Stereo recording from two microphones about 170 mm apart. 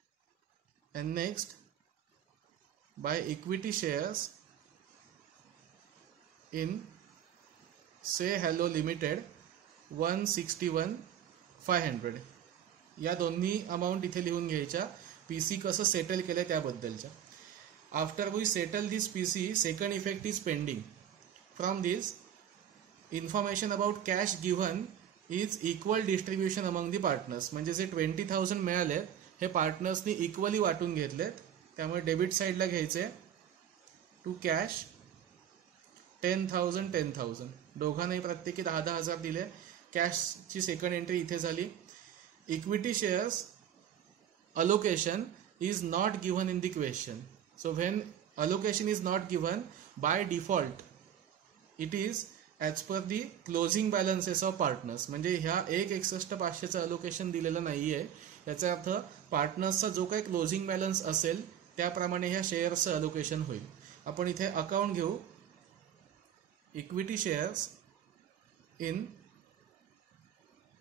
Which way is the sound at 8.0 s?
55° right (ahead or behind).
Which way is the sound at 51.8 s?
55° right (ahead or behind).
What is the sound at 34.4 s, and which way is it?
A man's voice, 60° right (ahead or behind).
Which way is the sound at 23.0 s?
50° right (ahead or behind).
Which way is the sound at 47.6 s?
50° right (ahead or behind).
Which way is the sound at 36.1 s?
60° right (ahead or behind).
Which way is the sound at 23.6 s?
50° right (ahead or behind).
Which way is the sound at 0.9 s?
55° right (ahead or behind).